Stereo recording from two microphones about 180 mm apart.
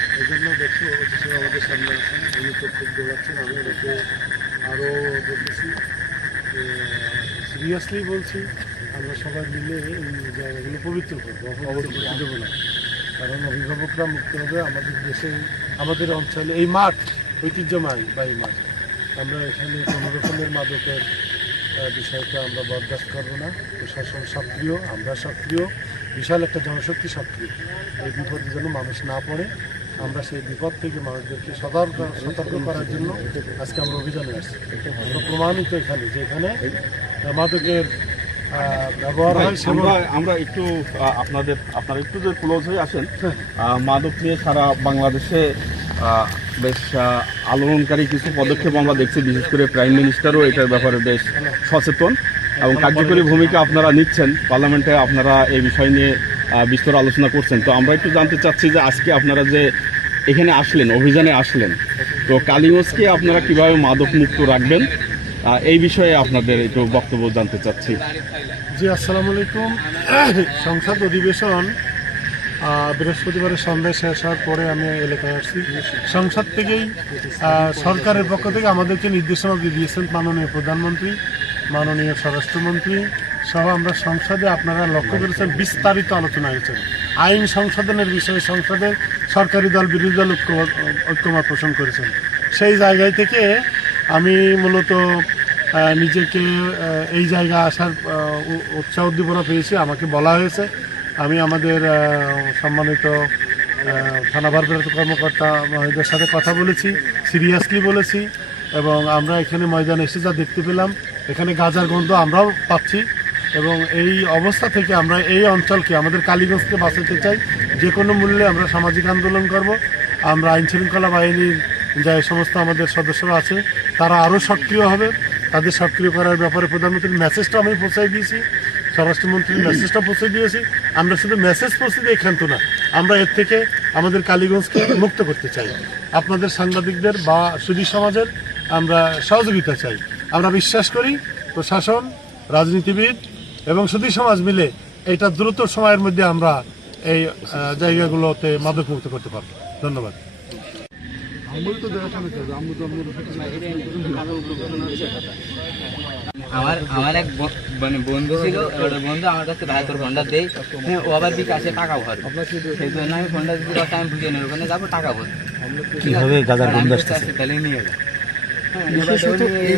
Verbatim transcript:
এই জন্য দেখছি ওসি সাহেব আমাদের সামনে আসেন, উনি তো খুব দৌড়াচ্ছেন। আমি ওনাকে আরও বলতেছি, সিরিয়াসলি বলছি, আমরা সবাই মিলে এই জায়গাগুলো পবিত্র করবো, অপবিত্র দেবো না। কারণ অভিভাবকরা মুক্ত হবে। আমাদের দেশে, আমাদের অঞ্চলে এই মাঠ ঐতিহ্যময় বা এই মাঠ, আমরা এখানে কোনো রকমের মাদকের বিষয়টা আমরা বরদাস্ত করবো না। প্রশাসন সক্রিয়, আমরা সক্রিয়, বিশাল একটা জনশক্তি সক্রিয়। এই বিপদে যেন মানুষ না পড়ে, আমরা সেই বিপদ থেকে মানুষদেরকে সতর্ক সতর্ক করার জন্য আজকে আমরা অভিযানে আসছি। আমরা প্রমাণিত এখানে যে এখানে মাদকের ব্যবহার হয়। আমরা একটু আপনাদের আপনারা একটু যে ক্লোজ হয়ে আসেন, মাদক নিয়ে সারা বাংলাদেশে বেশ আলোড়নকারী কিছু পদক্ষেপ আমরা দেখছি। বিশেষ করে প্রাইম মিনিস্টারও এটার ব্যাপারে বেশ সচেতন এবং কার্যকরী ভূমিকা আপনারা নিচ্ছেন। পার্লামেন্টে আপনারা এই বিষয় নিয়ে বিস্তর আলোচনা করছেন। তো আমরা একটু জানতে চাচ্ছি যে আজকে আপনারা যে এখানে আসলেন, অভিযানে আসলেন, তো কালিগঞ্জকে আপনারা কিভাবে মাদক মুক্ত রাখবেন এই বিষয়ে আপনাদের একটু বক্তব্য জানতে চাচ্ছি। জি, আসসালামু আলাইকুম। সংসদ অধিবেশন বৃহস্পতিবারের সন্ধ্যায় শেষ হওয়ার পরে আমি এলাকায় আসছি। সংসদ থেকেই সরকারের পক্ষ থেকে আমাদেরকে নির্দেশনা দিয়ে দিয়েছেন মাননীয় প্রধানমন্ত্রী, মাননীয় স্বরাষ্ট্রমন্ত্রী সহ। আমরা সংসদে আপনারা লক্ষ্য করেছেন বিস্তারিত আলোচনা হয়েছে। আইন সংশোধনের বিষয়ে সংসদে সরকারি দল বিরোধী দল ঐক্যমত পোষণ করেছেন। সেই জায়গায় থেকে আমি মূলত নিজেকে এই জায়গায় আসার উৎসাহ উদ্দীপনা পেয়েছি। আমাকে বলা হয়েছে, আমি আমাদের সম্মানিত থানা ভারপ্রাপ্ত কর্মকর্তা মহোদয়ের সাথে কথা বলেছি, সিরিয়াসলি বলেছি। এবং আমরা এখানে ময়দানে এসে যা দেখতে পেলাম, এখানে গাঁজার গন্ধ আমরাও পাচ্ছি। এবং এই অবস্থা থেকে আমরা এই অঞ্চলকে, আমাদের কালীগঞ্জকে বাঁচাতে চাই। যে কোনো মূল্যে আমরা সামাজিক আন্দোলন করব। আমরা আইনশৃঙ্খলা বাহিনীর যে সমস্ত আমাদের সদস্যরা আছে তারা আরও সক্রিয় হবে। তাদের সক্রিয় করার ব্যাপারে প্রধানমন্ত্রীর মেসেজটা আমি পৌঁছাই দিয়েছি, স্বরাষ্ট্রমন্ত্রীর মেসেজটা পৌঁছে দিয়েছি। আমরা শুধু মেসেজ পৌঁছে দিয়ে ক্ষান্ত না, আমরা এর থেকে আমাদের কালীগঞ্জকে মুক্ত করতে চাই। আপনাদের সাংবাদিকদের বা সুধী সমাজের আমরা সহযোগিতা চাই। আমরা বিশ্বাস করি প্রশাসন, রাজনীতিবিদ এবং সুধী সমাজ মিলে এটা দ্রুত সময়ের মধ্যে আমরা এই জায়গাগুলোতে মাদক মুক্ত করতে পারব। ধন্যবাদ। আমার আমার এক মানে বন্ধু ছিল, বন্ধু আমার কাছে ভাই তোর ফোনটা দেই, ও আবার বিকাশে টাকা ভর, সেই জন্য আমি ফোনটা দিতে পারছি। আমি বুঝে নেব ওখানে যাবো টাকা ভর, কিভাবে গাজার বন্ধু আসতেছে তাহলে নিয়ে যাবো।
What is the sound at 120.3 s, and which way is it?
Speech, 20° left (ahead or behind).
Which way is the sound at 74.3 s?
15° left (ahead or behind).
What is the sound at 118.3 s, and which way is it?
Speech, 15° left (ahead or behind).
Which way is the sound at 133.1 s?
15° left (ahead or behind).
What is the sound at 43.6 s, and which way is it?
A man's voice, 30° right (ahead or behind).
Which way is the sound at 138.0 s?
15° left (ahead or behind).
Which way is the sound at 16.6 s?
Centre (ahead or behind).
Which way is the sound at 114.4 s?
20° left (ahead or behind).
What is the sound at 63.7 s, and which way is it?
Speech, 40° right (ahead or behind).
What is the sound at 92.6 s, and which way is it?
Speech, 15° left (ahead or behind).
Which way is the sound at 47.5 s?
20° right (ahead or behind).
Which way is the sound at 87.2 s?
25° left (ahead or behind).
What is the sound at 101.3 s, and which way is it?
Speech, 15° left (ahead or behind).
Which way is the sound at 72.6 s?
15° left (ahead or behind).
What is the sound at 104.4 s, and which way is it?
Speech, 15° left (ahead or behind).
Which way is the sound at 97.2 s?
20° left (ahead or behind).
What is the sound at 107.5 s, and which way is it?
Speech, 15° left (ahead or behind).